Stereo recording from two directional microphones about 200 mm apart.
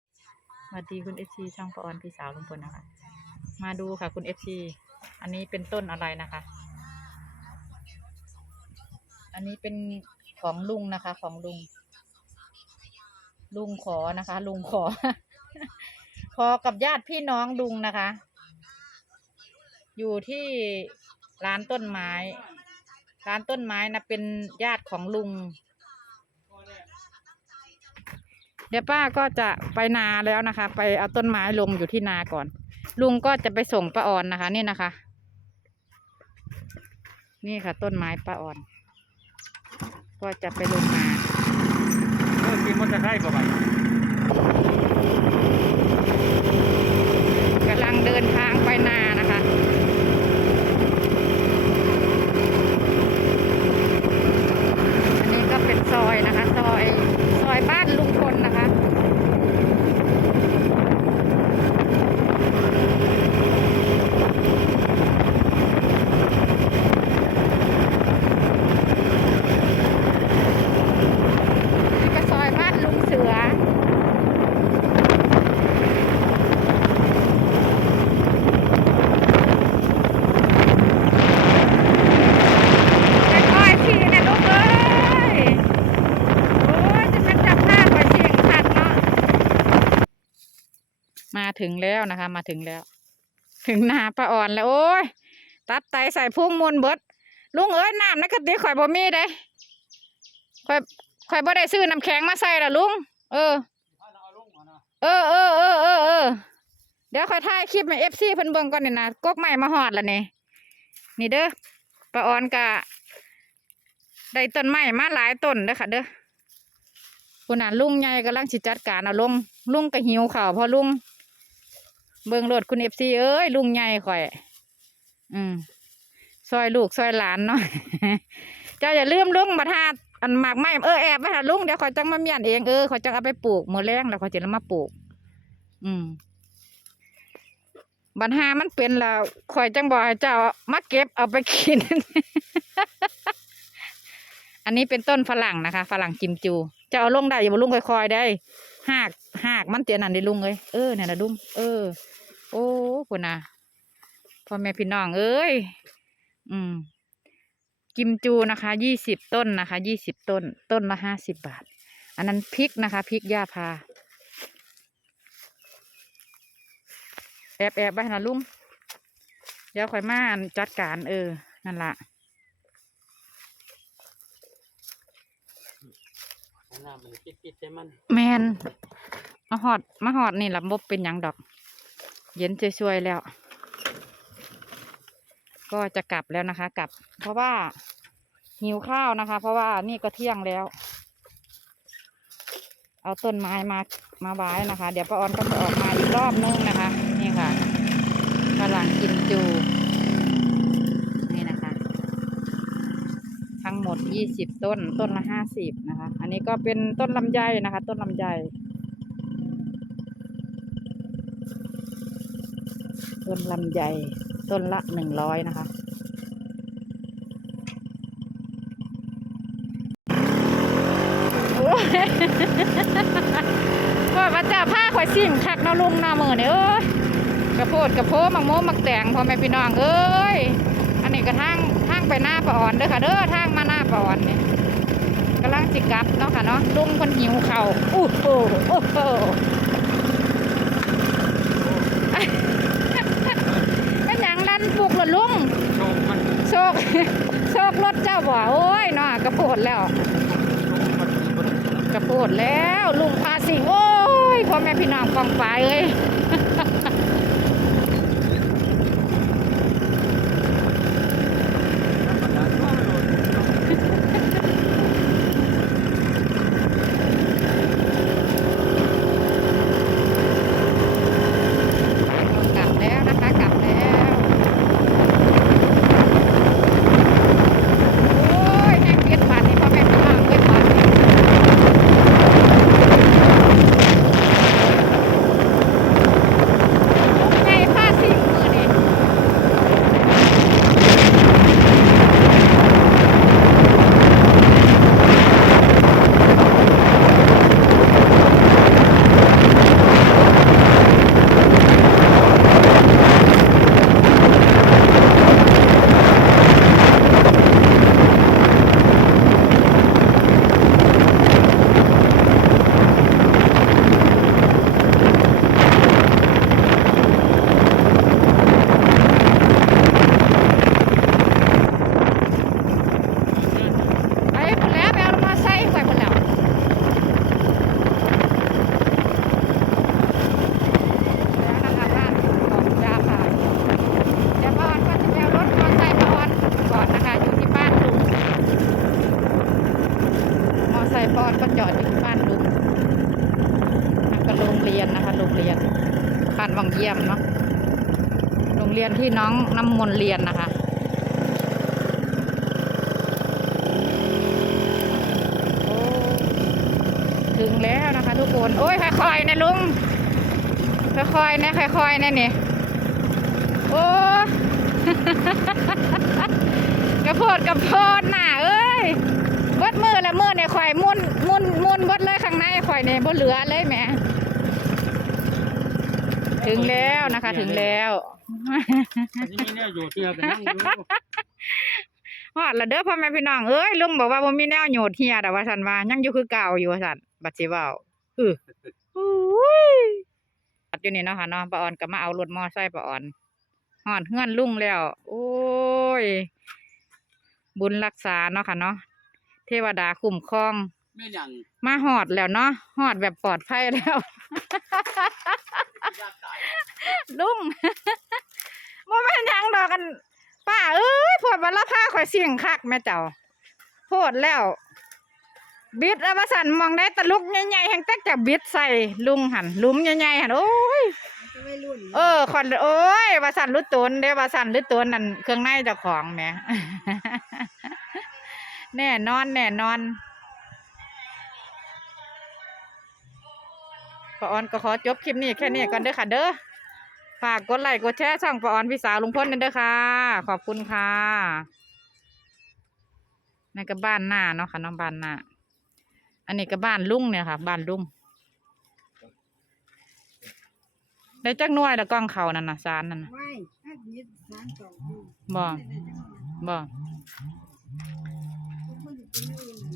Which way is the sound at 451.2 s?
5° right (ahead or behind).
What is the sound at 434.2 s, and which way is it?
Speech, centre (ahead or behind).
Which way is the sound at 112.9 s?
10° right (ahead or behind).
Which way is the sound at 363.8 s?
10° left (ahead or behind).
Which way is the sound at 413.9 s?
5° left (ahead or behind).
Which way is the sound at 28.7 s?
5° right (ahead or behind).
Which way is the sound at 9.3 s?
15° right (ahead or behind).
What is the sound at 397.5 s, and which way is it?
Speech, centre (ahead or behind).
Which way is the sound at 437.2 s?
Centre (ahead or behind).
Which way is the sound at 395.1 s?
10° right (ahead or behind).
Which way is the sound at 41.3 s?
15° left (ahead or behind).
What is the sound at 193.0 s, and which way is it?
Speech, 20° right (ahead or behind).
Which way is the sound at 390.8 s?
10° left (ahead or behind).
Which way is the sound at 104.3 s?
15° right (ahead or behind).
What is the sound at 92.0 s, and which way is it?
Speech, centre (ahead or behind).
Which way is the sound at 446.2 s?
Centre (ahead or behind).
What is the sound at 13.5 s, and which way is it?
A woman's voice, 15° right (ahead or behind).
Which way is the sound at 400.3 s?
5° right (ahead or behind).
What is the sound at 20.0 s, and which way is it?
Speech, 5° right (ahead or behind).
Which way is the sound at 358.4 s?
5° right (ahead or behind).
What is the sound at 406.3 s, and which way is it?
Speech, 5° right (ahead or behind).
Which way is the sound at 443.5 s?
5° left (ahead or behind).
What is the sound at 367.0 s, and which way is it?
Speech, centre (ahead or behind).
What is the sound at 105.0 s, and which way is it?
Speech, 5° right (ahead or behind).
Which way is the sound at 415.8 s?
5° left (ahead or behind).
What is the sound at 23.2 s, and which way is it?
Speech, 5° right (ahead or behind).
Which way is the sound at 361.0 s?
5° right (ahead or behind).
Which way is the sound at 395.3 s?
Centre (ahead or behind).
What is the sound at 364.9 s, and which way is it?
Vehicle, centre (ahead or behind).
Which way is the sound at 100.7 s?
Centre (ahead or behind).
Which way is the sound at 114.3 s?
Centre (ahead or behind).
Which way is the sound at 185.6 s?
Centre (ahead or behind).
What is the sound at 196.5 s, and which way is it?
Vehicle, 35° left (ahead or behind).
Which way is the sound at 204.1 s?
Centre (ahead or behind).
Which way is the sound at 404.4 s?
Centre (ahead or behind).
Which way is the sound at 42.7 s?
5° left (ahead or behind).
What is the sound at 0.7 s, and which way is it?
A woman's voice, 5° right (ahead or behind).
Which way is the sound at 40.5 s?
15° left (ahead or behind).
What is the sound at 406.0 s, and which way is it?
Speech, 20° left (ahead or behind).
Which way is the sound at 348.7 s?
10° right (ahead or behind).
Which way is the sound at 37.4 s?
5° right (ahead or behind).